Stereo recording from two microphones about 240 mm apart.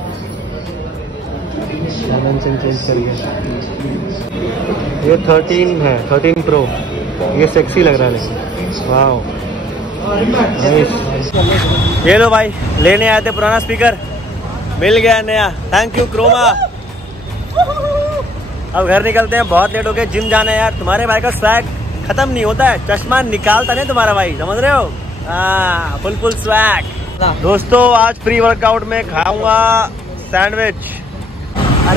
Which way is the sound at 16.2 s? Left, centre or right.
Centre.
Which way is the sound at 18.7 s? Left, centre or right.
Centre.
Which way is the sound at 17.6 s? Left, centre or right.
Centre.